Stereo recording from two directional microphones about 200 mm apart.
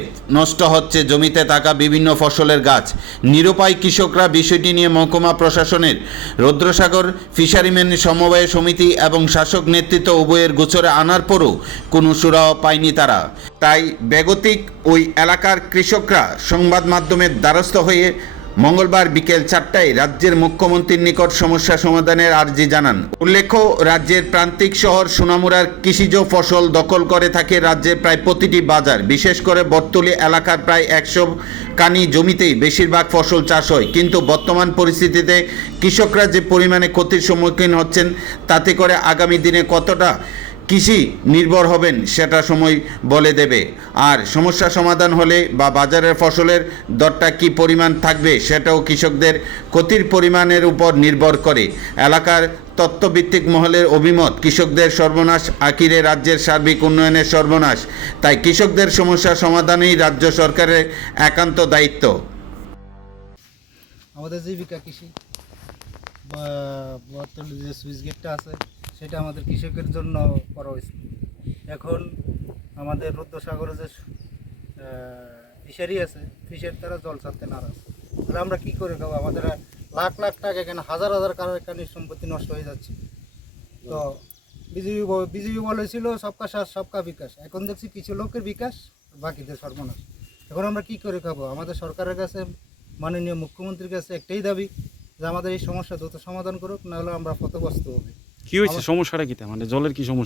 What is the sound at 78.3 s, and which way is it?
Speech, 5° left (ahead or behind).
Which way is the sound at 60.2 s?
20° right (ahead or behind).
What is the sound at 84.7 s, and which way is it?
Speech, 5° left (ahead or behind).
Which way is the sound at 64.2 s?
Centre (ahead or behind).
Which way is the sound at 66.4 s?
Centre (ahead or behind).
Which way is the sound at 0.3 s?
25° right (ahead or behind).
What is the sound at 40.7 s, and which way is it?
A man's voice, 20° right (ahead or behind).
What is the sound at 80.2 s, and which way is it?
Speech, 5° left (ahead or behind).